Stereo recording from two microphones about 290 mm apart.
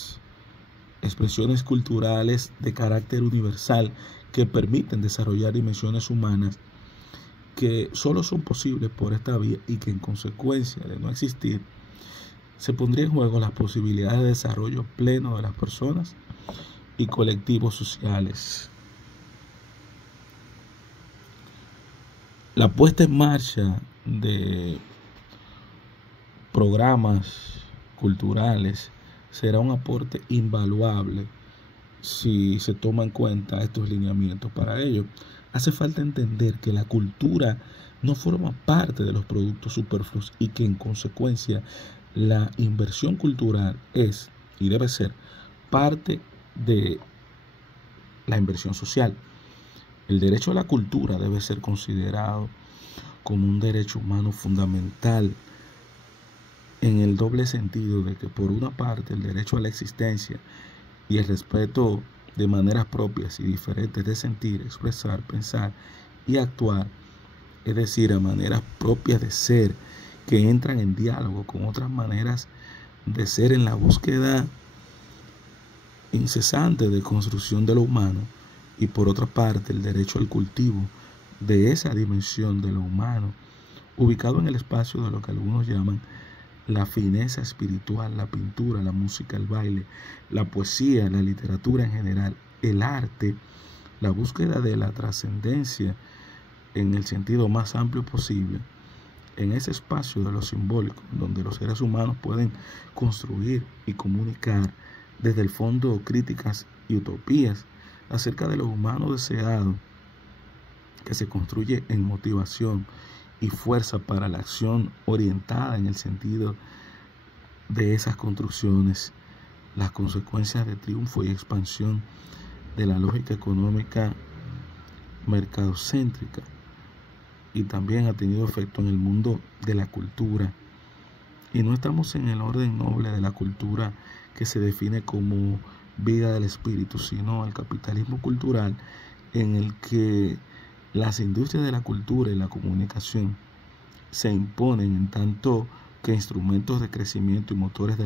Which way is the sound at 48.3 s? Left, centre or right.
Centre.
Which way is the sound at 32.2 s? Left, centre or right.
Centre.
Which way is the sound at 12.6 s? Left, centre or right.
Left.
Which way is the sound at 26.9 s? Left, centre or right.
Left.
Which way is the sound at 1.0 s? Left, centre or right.
Left.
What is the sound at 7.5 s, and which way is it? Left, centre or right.
Speech, centre.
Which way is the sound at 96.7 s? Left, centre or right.
Centre.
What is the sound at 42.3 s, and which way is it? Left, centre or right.
Speech, centre.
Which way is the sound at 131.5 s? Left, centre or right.
Centre.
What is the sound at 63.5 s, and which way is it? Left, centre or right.
Speech, centre.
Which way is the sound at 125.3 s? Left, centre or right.
Centre.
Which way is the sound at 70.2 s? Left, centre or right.
Centre.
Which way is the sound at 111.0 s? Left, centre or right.
Centre.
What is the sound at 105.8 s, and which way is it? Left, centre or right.
Speech, centre.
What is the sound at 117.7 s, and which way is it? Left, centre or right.
Speech, centre.